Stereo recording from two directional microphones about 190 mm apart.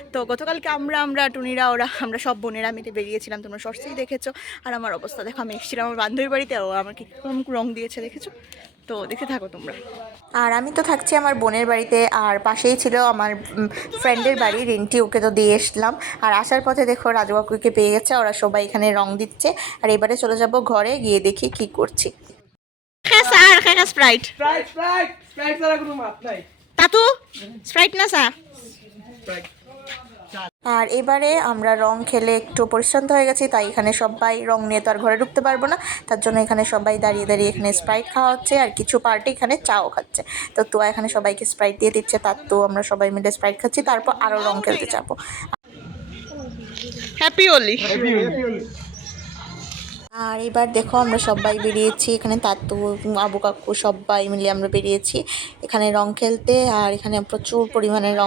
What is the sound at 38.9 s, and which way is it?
Speech, 20° right (ahead or behind).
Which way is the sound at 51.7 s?
25° right (ahead or behind).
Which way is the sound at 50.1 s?
25° right (ahead or behind).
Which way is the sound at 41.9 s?
30° right (ahead or behind).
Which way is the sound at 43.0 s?
15° right (ahead or behind).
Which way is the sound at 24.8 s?
15° right (ahead or behind).